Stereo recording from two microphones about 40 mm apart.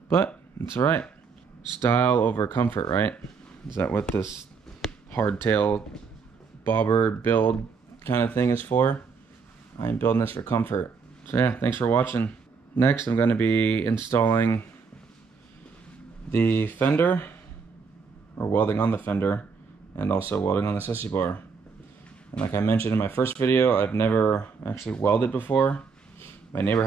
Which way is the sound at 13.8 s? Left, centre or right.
Left.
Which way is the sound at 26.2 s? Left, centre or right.
Left.